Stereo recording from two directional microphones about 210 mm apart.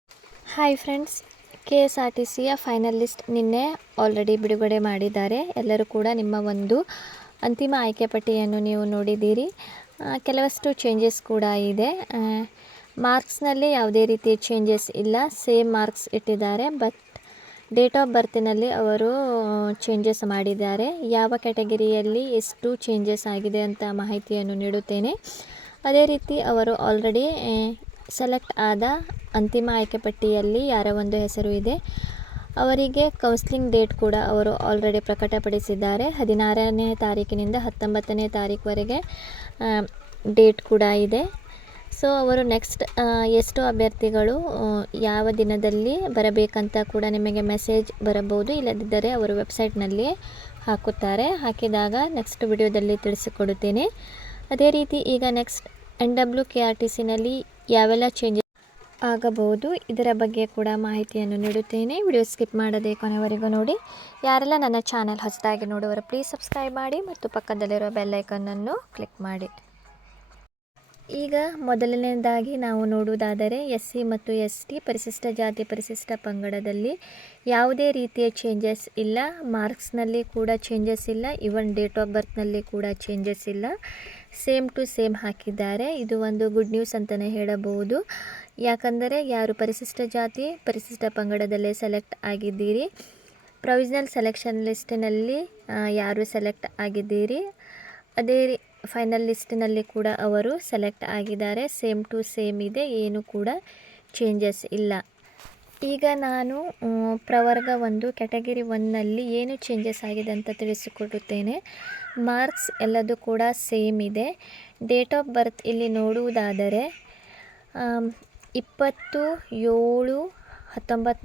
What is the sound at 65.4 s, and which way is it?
A woman's voice, 10° right (ahead or behind).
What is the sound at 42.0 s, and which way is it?
A woman's voice, 25° left (ahead or behind).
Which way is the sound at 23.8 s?
15° left (ahead or behind).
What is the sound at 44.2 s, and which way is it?
A woman's voice, 25° left (ahead or behind).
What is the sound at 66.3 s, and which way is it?
Speech, 10° left (ahead or behind).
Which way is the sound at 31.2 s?
15° left (ahead or behind).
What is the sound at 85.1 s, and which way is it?
Speech, 10° right (ahead or behind).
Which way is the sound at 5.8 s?
10° left (ahead or behind).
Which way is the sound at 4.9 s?
5° right (ahead or behind).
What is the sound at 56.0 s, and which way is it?
A woman's voice, 20° left (ahead or behind).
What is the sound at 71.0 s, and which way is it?
A woman's voice, 15° right (ahead or behind).